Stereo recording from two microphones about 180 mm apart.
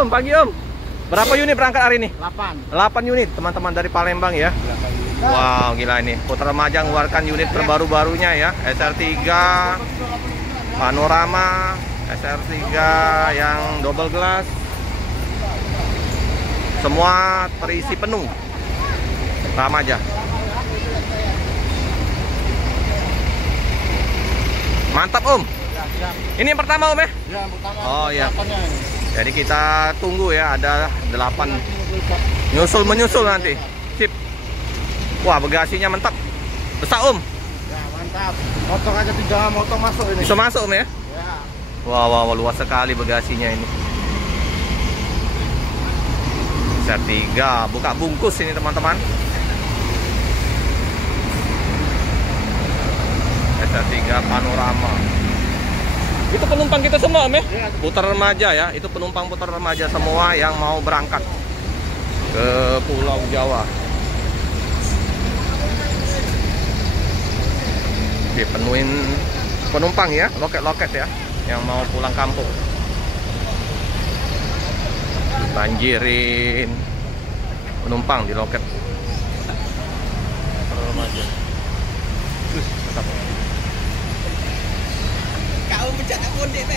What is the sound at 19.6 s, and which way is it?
Speech, 15° right (ahead or behind).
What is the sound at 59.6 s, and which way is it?
Speech, 15° right (ahead or behind).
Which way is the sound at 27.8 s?
20° right (ahead or behind).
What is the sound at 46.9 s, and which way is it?
Speech, 10° right (ahead or behind).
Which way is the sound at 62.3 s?
20° right (ahead or behind).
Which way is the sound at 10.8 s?
15° right (ahead or behind).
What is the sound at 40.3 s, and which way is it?
Speech, 15° right (ahead or behind).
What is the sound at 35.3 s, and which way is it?
Speech, 10° right (ahead or behind).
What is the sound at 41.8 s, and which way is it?
Speech, 10° right (ahead or behind).